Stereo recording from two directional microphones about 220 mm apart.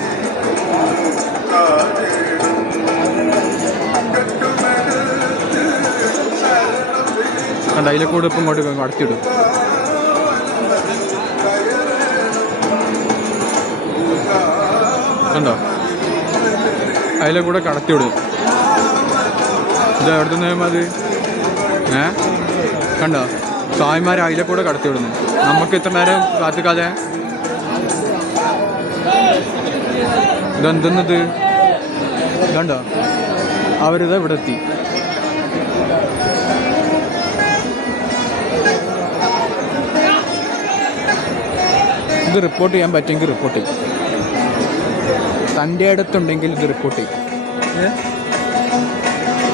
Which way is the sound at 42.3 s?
25° left (ahead or behind).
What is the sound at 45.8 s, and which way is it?
Speech, 25° left (ahead or behind).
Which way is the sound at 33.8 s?
15° left (ahead or behind).